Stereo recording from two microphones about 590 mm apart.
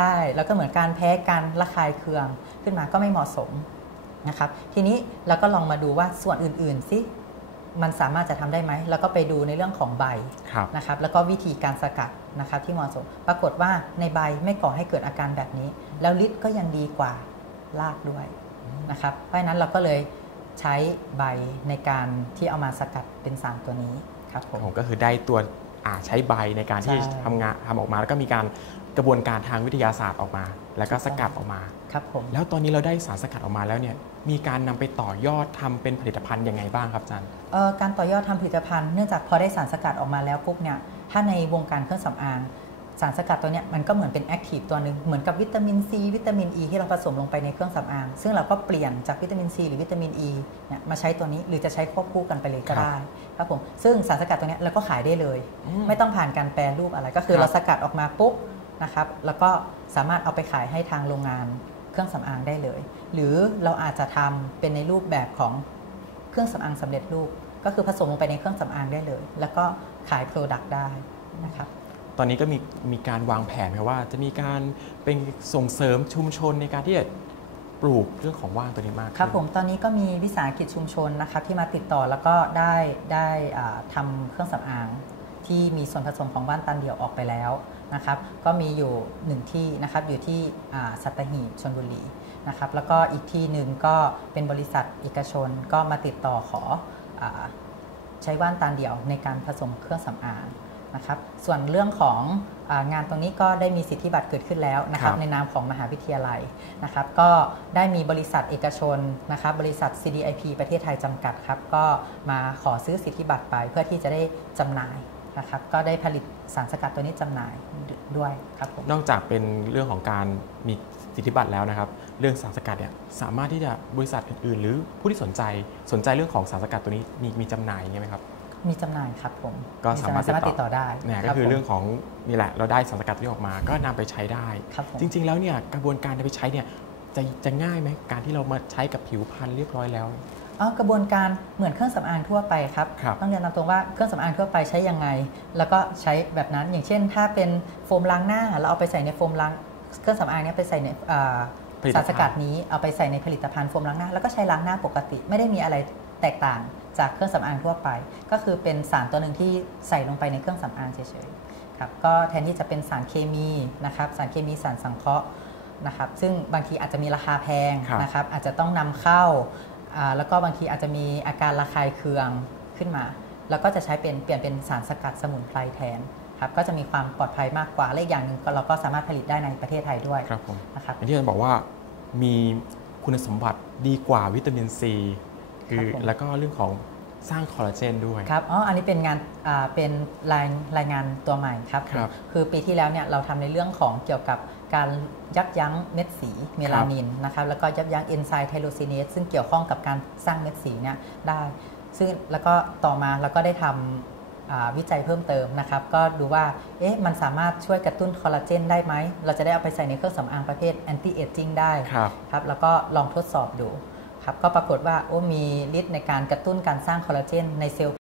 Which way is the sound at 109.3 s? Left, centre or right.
Right.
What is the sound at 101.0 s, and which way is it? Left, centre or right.
A woman's voice, right.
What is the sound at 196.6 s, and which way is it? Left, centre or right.
Speech, right.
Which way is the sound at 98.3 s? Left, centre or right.
Right.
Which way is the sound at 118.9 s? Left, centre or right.
Left.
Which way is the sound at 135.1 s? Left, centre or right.
Left.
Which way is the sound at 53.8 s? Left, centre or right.
Right.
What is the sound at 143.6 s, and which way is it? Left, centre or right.
A woman's voice, right.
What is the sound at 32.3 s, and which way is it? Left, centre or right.
Speech, left.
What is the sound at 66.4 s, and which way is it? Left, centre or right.
Speech, right.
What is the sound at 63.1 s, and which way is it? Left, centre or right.
A woman's voice, right.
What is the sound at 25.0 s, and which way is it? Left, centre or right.
Speech, left.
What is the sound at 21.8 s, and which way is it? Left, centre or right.
A woman's voice, right.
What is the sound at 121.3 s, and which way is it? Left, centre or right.
Speech, left.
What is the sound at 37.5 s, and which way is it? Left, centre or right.
A woman's voice, right.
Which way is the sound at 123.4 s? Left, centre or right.
Left.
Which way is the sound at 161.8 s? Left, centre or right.
Right.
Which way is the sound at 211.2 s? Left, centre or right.
Right.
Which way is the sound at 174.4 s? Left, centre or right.
Right.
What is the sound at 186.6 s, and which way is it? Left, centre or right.
Speech, left.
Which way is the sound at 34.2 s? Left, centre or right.
Left.